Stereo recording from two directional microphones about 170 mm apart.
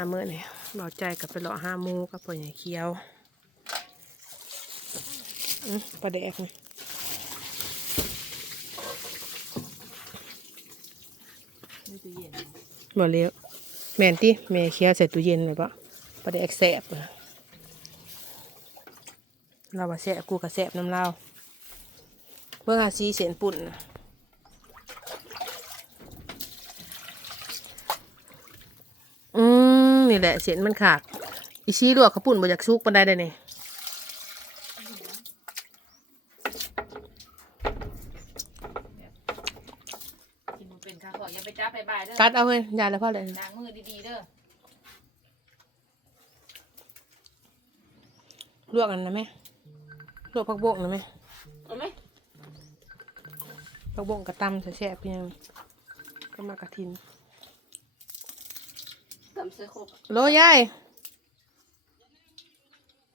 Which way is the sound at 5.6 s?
25° right (ahead or behind).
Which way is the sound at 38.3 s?
15° left (ahead or behind).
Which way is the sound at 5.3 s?
45° right (ahead or behind).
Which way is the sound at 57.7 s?
40° right (ahead or behind).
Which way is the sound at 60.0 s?
25° right (ahead or behind).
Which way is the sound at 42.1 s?
30° right (ahead or behind).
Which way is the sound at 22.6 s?
25° right (ahead or behind).